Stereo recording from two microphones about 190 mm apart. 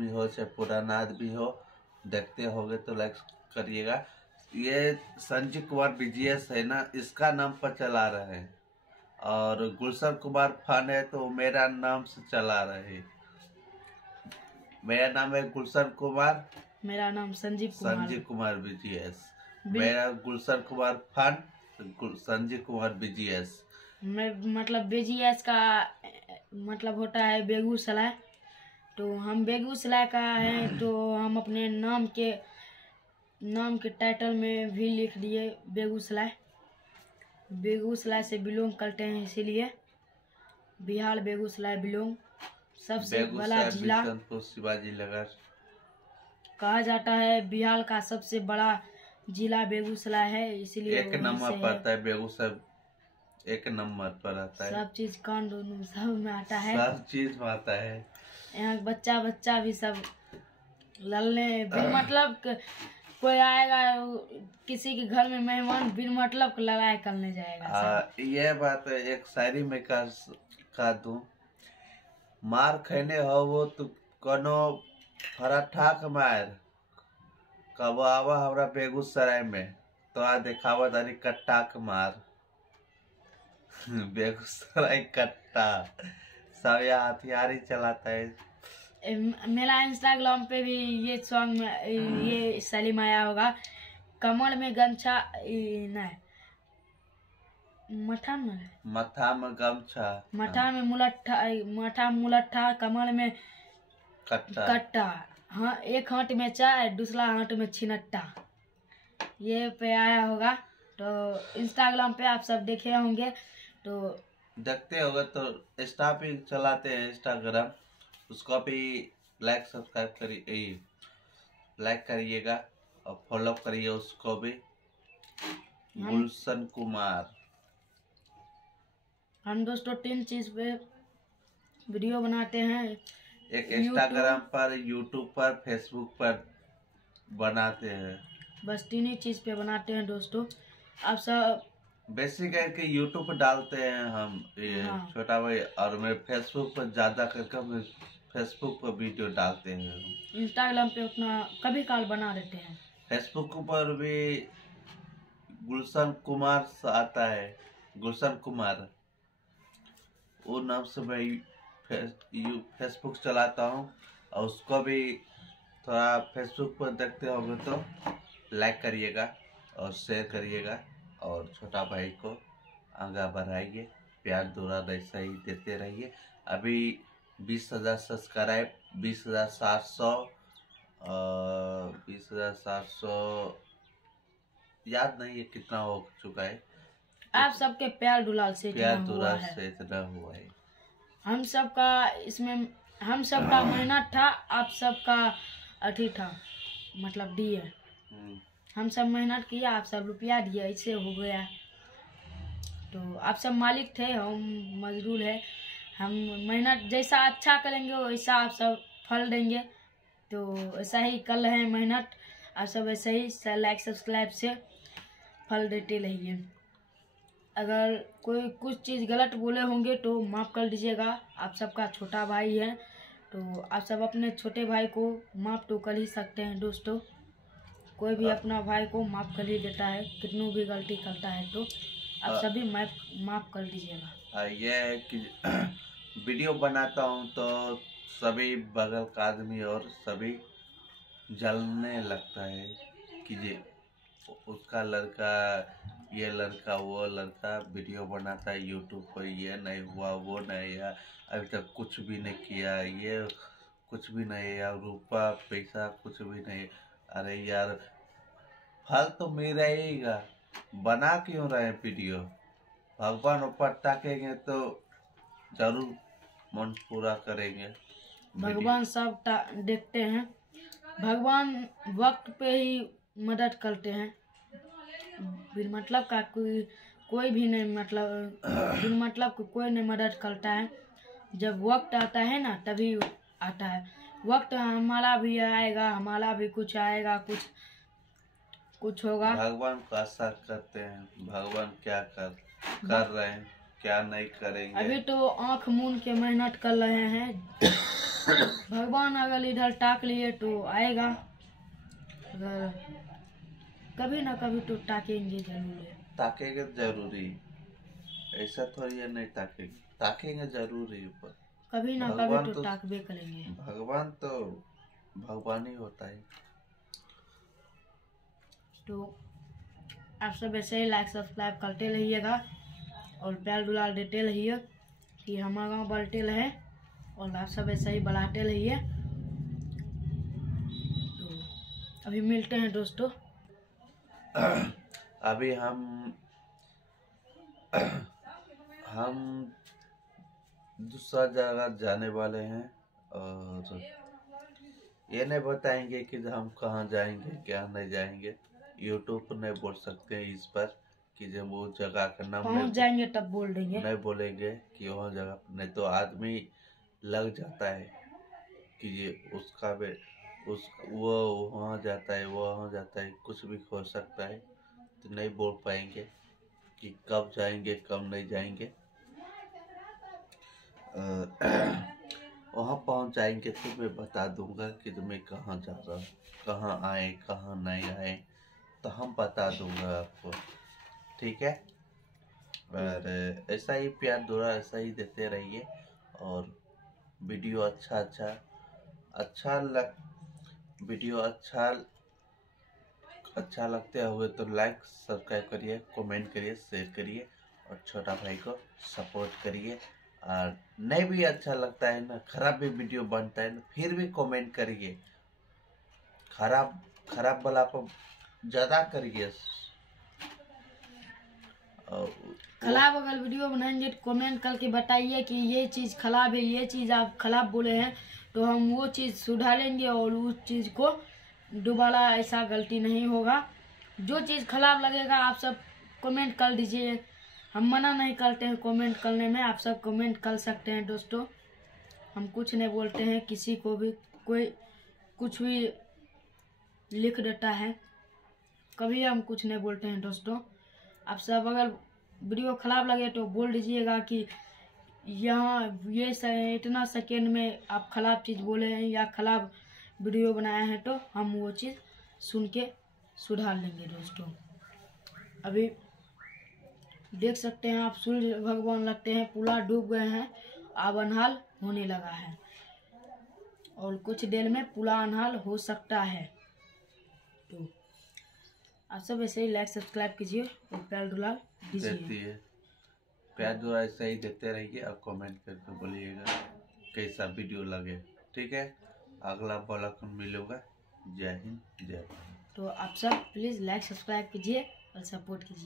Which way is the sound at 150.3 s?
10° left (ahead or behind).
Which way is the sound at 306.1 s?
20° right (ahead or behind).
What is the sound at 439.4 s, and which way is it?
Speech, 10° left (ahead or behind).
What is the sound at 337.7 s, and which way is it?
Speech, 15° right (ahead or behind).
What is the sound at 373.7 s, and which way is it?
Speech, 20° right (ahead or behind).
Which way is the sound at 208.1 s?
10° left (ahead or behind).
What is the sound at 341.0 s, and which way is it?
Speech, 15° right (ahead or behind).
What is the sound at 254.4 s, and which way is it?
Speech, 10° right (ahead or behind).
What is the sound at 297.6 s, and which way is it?
Speech, 20° right (ahead or behind).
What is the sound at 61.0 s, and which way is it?
Speech, 10° left (ahead or behind).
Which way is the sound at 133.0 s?
15° right (ahead or behind).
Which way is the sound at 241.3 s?
15° right (ahead or behind).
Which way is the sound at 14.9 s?
15° right (ahead or behind).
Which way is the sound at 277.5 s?
10° left (ahead or behind).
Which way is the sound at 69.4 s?
10° right (ahead or behind).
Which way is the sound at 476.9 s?
10° right (ahead or behind).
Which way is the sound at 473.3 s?
10° right (ahead or behind).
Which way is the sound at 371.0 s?
20° right (ahead or behind).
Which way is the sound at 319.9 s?
10° left (ahead or behind).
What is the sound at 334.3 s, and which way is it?
Throat clearing, 15° right (ahead or behind).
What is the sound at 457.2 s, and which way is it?
Speech, 15° left (ahead or behind).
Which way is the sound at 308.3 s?
20° right (ahead or behind).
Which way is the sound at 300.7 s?
10° left (ahead or behind).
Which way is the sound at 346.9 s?
15° right (ahead or behind).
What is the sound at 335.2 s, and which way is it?
Speech, 10° right (ahead or behind).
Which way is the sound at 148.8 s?
15° right (ahead or behind).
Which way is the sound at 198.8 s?
10° left (ahead or behind).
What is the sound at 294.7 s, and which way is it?
Speech, 10° left (ahead or behind).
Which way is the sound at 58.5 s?
10° left (ahead or behind).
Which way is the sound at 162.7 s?
15° right (ahead or behind).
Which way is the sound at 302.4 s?
10° left (ahead or behind).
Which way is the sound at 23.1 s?
15° right (ahead or behind).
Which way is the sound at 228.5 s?
10° left (ahead or behind).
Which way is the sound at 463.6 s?
15° left (ahead or behind).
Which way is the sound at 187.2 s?
10° left (ahead or behind).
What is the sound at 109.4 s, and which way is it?
A woman's voice, 10° left (ahead or behind).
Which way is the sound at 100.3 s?
10° left (ahead or behind).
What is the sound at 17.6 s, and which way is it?
Speech, 15° right (ahead or behind).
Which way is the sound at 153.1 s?
15° right (ahead or behind).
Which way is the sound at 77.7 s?
15° right (ahead or behind).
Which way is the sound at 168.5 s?
15° right (ahead or behind).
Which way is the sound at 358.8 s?
15° right (ahead or behind).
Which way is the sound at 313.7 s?
20° right (ahead or behind).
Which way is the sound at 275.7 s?
10° left (ahead or behind).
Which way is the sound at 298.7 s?
10° left (ahead or behind).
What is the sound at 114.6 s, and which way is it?
Speech, 20° right (ahead or behind).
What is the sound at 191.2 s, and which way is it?
Speech, 10° left (ahead or behind).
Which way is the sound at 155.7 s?
15° right (ahead or behind).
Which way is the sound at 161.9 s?
20° right (ahead or behind).